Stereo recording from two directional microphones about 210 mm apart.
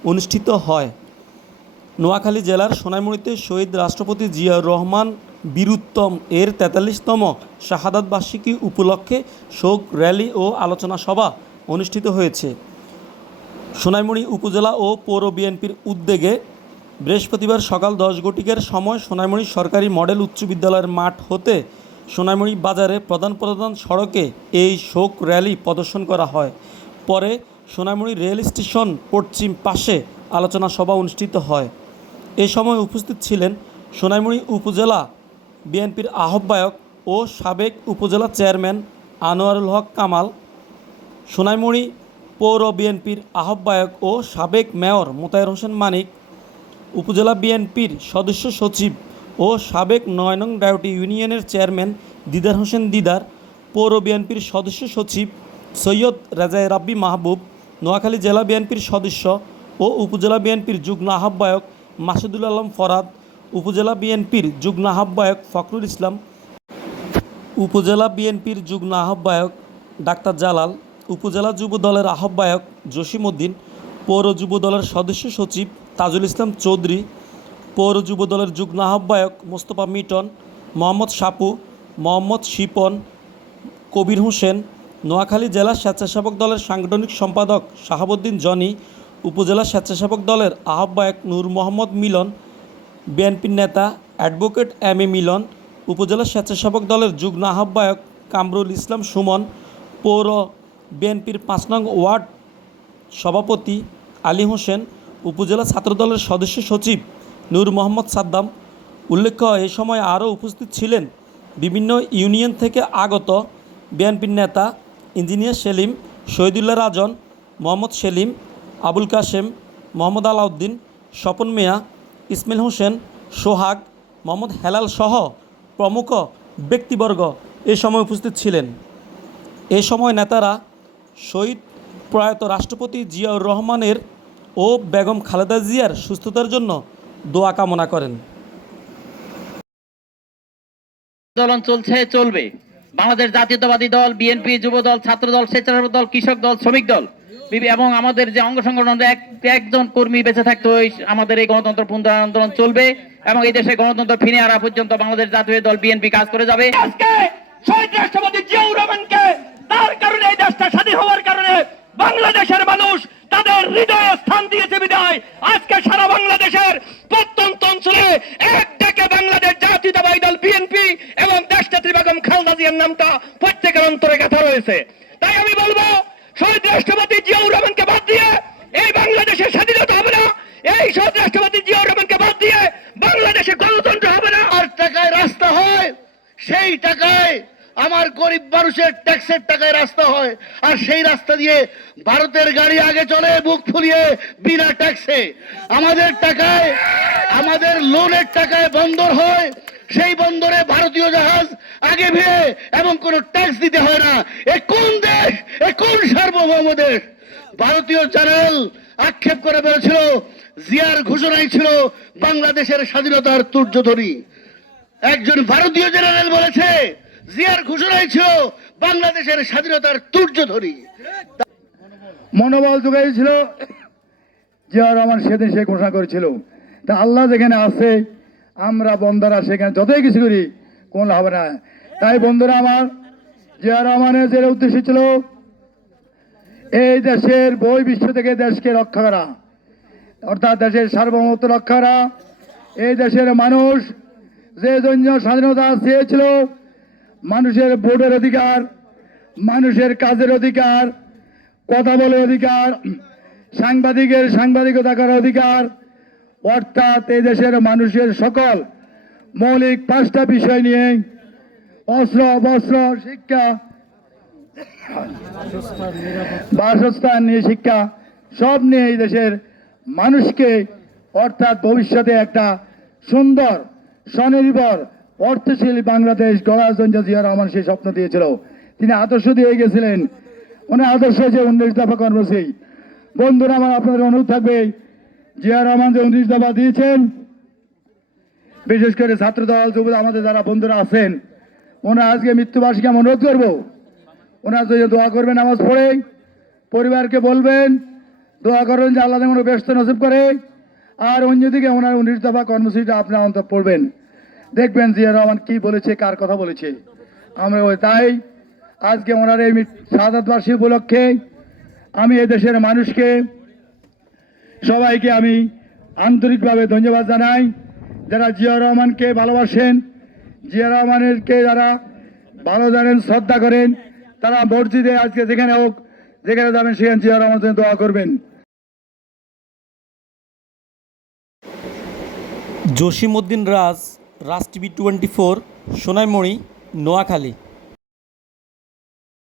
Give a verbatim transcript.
অনুষ্ঠিত হয়। নোয়াখালী জেলার সোনাইমুড়িতে শহীদ রাষ্ট্রপতি জিয়াউর রহমান বীরুত্তম এর তেতাল্লিশতম শাহাদাত বার্ষিকী উপলক্ষে শোক র্যালি ও আলোচনা সভা অনুষ্ঠিত হয়েছে। সোনাইমুড়ি উপজেলা ও পৌর বিএনপির উদ্যোগে বৃহস্পতিবার সকাল দশ ঘটিকার সময় সোনাইমুড়ি সরকারি মডেল উচ্চ বিদ্যালয়ের মাঠ হতে সোনাইমুড়ি বাজারে প্রধান প্রধান সড়কে এই শোক র্যালি প্রদর্শন করা হয়। পরে সোনাইমুড়ি রেল স্টেশন পশ্চিম পাশে আলোচনা সভা অনুষ্ঠিত হয়। এ সময় উপস্থিত ছিলেন সোনাইমুড়ি উপজেলা বিএনপির আহ্বায়ক ও সাবেক উপজেলা চেয়ারম্যান আনোয়ারুল হক কামাল, সোনাইমুড়ি পৌর বিএনপির আহ্বায়ক ও সাবেক মেয়র মোতায়ের হোসেন মানিক, উপজেলা বিএনপির সদস্য সচিব ও সাবেক নয় নং ডাউটি ইউনিয়নের চেয়ারম্যান দিদার হোসেন দিদার, পৌর বিএনপির সদস্য সচিব সৈয়দ রেজায়ে রাব্বি মাহবুব, নোয়াখালী জেলা বিএনপির সদস্য ও উপজেলা বিএনপির যুগ্ম আহ্বায়ক মাসুদুল আলম ফরাদ, উপজেলা বিএনপির যুগ্ম আহ্বায়ক ফখরুল ইসলাম, উপজেলা বিএনপির যুগ্ম আহ্বায়ক ডাক্তার জালাল, উপজেলা যুব দলের আহ্বায়ক জসিম উদ্দিন, পৌর যুব দলের সদস্য সচিব তাজুল ইসলাম চৌধুরী, পৌর যুব দলের যুগ্ম আহ্বায়ক মোস্তফা মিটন, মোহাম্মদ সাপু, মোহাম্মদ শিপন, কবির হোসেন, নোয়াখালী জেলা স্বেচ্ছাসেবক দলের সাংগঠনিক সম্পাদক শাহাবুদ্দিন জনি, উপজেলা স্বেচ্ছাসেবক দলের আহ্বায়ক নূর মোহাম্মদ মিলন, বিএনপির নেতা অ্যাডভোকেট এম এ মিলন, উপজেলা স্বেচ্ছাসেবক দলের যুগ্ম আহ্বায়ক কামরুল ইসলাম সুমন, পৌর বিএনপির পাঁচ নং ওয়ার্ড সভাপতি আলী হোসেন, উপজেলা ছাত্রদলের সদস্য সচিব নূর মোহাম্মদ সাদ্দাম। উল্লেখ্য, এ সময় আরও উপস্থিত ছিলেন বিভিন্ন ইউনিয়ন থেকে আগত বিএনপির নেতা ইঞ্জিনিয়ার সেলিম, শহীদুল্লাহ রাজন, মোহাম্মদ সেলিম, আবুল কাশেম, মোহাম্মদ আলাউদ্দিন, স্বপন মিয়া, ইসমাইল হোসেন, সোহাগ, মোহাম্মদ হেলাল সহ প্রমুখ ব্যক্তিবর্গ এ সময় উপস্থিত ছিলেন। এ সময় নেতারা শহীদ প্রয়াত রাষ্ট্রপতি জিয়াউর রহমানের ও বেগম খালেদা জিয়ার সুস্থতার জন্য দোয়া কামনা করেন। আন্দোলন চলছে, চলবে। বাংলাদেশ জাতীয়তাবাদী দল, বিএনপি, যুব দল, ছাত্র দল, স্বেচ্ছাসেবক দল, কৃষক দল, শ্রমিক দল এবং আমাদের যে অঙ্গ সংগঠন একজন কর্মী বেঁচে থাকতো আমাদের এই গণতন্ত্র পুনরুদ্ধার আন্দোলন চলবে এবং এই দেশে গণতন্ত্র ফিরে আনা পর্যন্ত বাংলাদেশ জাতীয় দল বিএনপি কাজ করে যাবে। আজকে শহীদ রাষ্ট্রপতি জিয়াউর রহমানকে তার কারণে এই দেশটা স্বাধীন হওয়ার কারণে বাংলাদেশের মানুষ তাদের হৃদয়ে স্থান দিয়েছে বিদায় আজকে সারা বাংলাদেশের প্রত্যন্ত অঞ্চলে এক ডেকে বাংলাদেশ জাতীয়তাবাদী দল বিএনপি এবং দেশনেত্রী বেগম খালেদা জিয়ার নামটা প্রত্যেকের অন্তরে গাঁথা রয়েছে। তাই আমি বলবো শহীদ রাষ্ট্রপতি জিয়াউর রহমানকে বাদ দিয়ে এই বাংলাদেশের স্বাধীনতা হবে না। এই সন্ত্রাসবাদী জিয়াউর রহমানকে বাদ দিয়ে বাংলাদেশে গণতন্ত্র হবে না। আর টাকায় রাস্তা হয়, সেই টাকায় আমার গরিব মানুষের ট্যাক্সের টাকায় রাস্তা হয়, আর সেই রাস্তা দিয়ে ভারতের গাড়ি আগে চলে বুক ফুলিয়ে বিনা ট্যাক্সে। আমাদের টাকায়, আমাদের লোনের টাকায় বন্দর হয়, সেই বন্দরে ভারতীয় জাহাজ আগে ভিড়ে এবং কোনো ট্যাক্স দিতে হয় না। এ কোন দেশ, এ কোন সার্বভৌম দেশ? ভারতীয় চ্যানেল আক্ষেপ করে বলেছিল জিয়ার ঘোষণাই ছিল বাংলাদেশের স্বাধীনতার তুর্যধ্বনি। একজন ভারতীয় জেনারেল বলেছে জিয়ার ঘোষণাই ছিল বাংলাদেশের স্বাধীনতার তুর্যধ্বনি। মনোবল যোগাইছিল জিয়াউর রহমান সেদিন সে ঘোষণা করেছিল। তা আল্লাহ যেখানে আছে, আমরা বন্ধুরা সেখানে যতই কিছু করি কোন হবে না। তাই বন্ধুরা আমার, জিয়াউর রহমানের যে উদ্দেশ্য ছিল এই দেশের বহির্বিশ্ব থেকে দেশকে রক্ষা করা, অর্থাৎ দেশের সার্বভৌমত্ব রক্ষা করা। এই দেশের মানুষ যে জন্য স্বাধীনতা চেয়েছিল, মানুষের ভোটের অধিকার, মানুষের কাজের অধিকার, কথা বলার অধিকার, সাংবাদিকের সাংবাদিকতা করার অধিকার, অর্থাৎ এই দেশের মানুষের সকল মৌলিক পাঁচটা বিষয় নিয়ে অস্ত্র, বস্ত্র, শিক্ষা, বাসস্থান নিয়ে শিক্ষা সব নিয়ে এই দেশের মানুষকে, অর্থাৎ ভবিষ্যতে একটা সুন্দর স্বনির্ভর অর্থশীল বাংলাদেশ গড়ার জন্য জিয়াউর রহমান সেই স্বপ্ন দিয়েছিল। তিনি আদর্শ দিয়ে গেছিলেন। ওনার আদর্শ যে উনিশ দফা কর্মসূচি। বন্ধুরা আমার, আপনাদের অনুরোধ থাকবে, জিয়াউর রহমান যে উনিশ দফা দিয়েছেন, বিশেষ করে ছাত্রদল, যুব, আমাদের যারা বন্ধুরা আছেন, ওনার আজকে মৃত্যুবার্ষিকী আমি অনুরোধ করবো, ওনার যদি দোয়া করবেন নামাজ পড়ে, পরিবারকে বলবেন দোয়া করবেন যে আল্লাহ যেন ব্যস্ত নসিব করে। আর অন্যদিকে ওনার উনিশ দফা কর্মসূচিটা আপনারা অন্তত পড়বেন, দেখবেন জিয়াউর রহমান কি বলেছে, কার কথা বলেছে। আমরা তাই আজকে ওনার এই শাহাদাত বার্ষিকী উপলক্ষে আমি এদেশের মানুষকে, সবাইকে আমি আন্তরিকভাবে ধন্যবাদ জানাই। যারা জিয়াউর রহমানকে ভালোবাসেন, জিয়াউর রহমানকে যারা ভালো জানেন, শ্রদ্ধা করেন, তারা মসজিদে আজকে যেখানে হোক, যেখানে যাবেন সেখানে জিয়াউর রহমানের জন্য দোয়া করবেন। জসিমউদ্দিন রাজ, রাজ TV twenty four, Sonaimuri, Noakhali.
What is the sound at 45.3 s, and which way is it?
A man's voice, 15° right (ahead or behind).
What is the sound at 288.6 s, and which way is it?
A man's voice, 45° left (ahead or behind).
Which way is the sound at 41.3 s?
20° right (ahead or behind).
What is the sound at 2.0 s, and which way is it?
Speech, 15° right (ahead or behind).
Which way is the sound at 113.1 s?
20° right (ahead or behind).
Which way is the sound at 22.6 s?
20° right (ahead or behind).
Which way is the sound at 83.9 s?
20° right (ahead or behind).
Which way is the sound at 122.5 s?
15° right (ahead or behind).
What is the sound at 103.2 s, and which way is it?
A man's voice, 20° right (ahead or behind).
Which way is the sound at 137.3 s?
5° right (ahead or behind).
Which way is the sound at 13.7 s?
15° right (ahead or behind).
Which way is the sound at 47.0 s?
20° right (ahead or behind).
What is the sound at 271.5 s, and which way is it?
A man's voice, 45° left (ahead or behind).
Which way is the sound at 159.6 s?
10° left (ahead or behind).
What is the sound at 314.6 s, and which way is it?
A man's voice, 45° left (ahead or behind).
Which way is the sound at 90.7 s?
20° right (ahead or behind).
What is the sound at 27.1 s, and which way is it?
A man's voice, 25° right (ahead or behind).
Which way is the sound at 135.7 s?
15° right (ahead or behind).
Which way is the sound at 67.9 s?
25° right (ahead or behind).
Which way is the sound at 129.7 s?
20° right (ahead or behind).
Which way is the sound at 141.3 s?
50° left (ahead or behind).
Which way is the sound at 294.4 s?
50° left (ahead or behind).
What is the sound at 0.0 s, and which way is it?
Speech, 15° right (ahead or behind).